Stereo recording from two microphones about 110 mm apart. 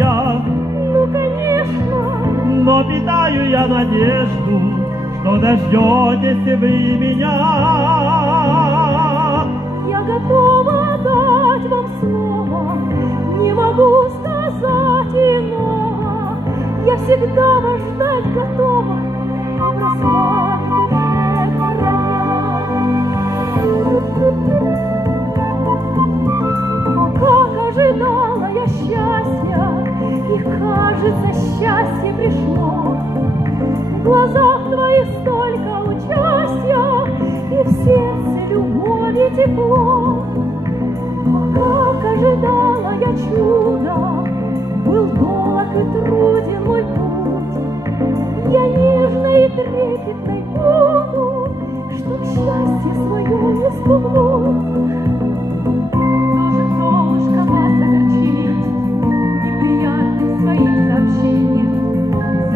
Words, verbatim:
Ну, конечно. Но питаю я надежду, что дождетесь вы меня. Я готова дать вам слово, не могу сказать иного. Я всегда вас ждать готова, а в распахнутых дверях. Но как ожидала я счастья, и кажется, счастье пришло. В глазах твоих столько участия, и в сердце любовь и тепло. Но как ожидала я чуда, был долг и труден мой путь. Я нежной и трепетной буду, чтоб счастье свое не спугнуть. Может, Золушка, вас огорчить неприятным своим сообщением.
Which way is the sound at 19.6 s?
30° right (ahead or behind).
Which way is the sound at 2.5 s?
25° right (ahead or behind).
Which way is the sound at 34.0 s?
30° right (ahead or behind).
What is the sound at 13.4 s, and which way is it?
Music, 25° right (ahead or behind).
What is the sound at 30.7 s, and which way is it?
Music, 30° right (ahead or behind).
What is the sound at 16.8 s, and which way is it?
Music, 30° right (ahead or behind).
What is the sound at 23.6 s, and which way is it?
Music, 25° right (ahead or behind).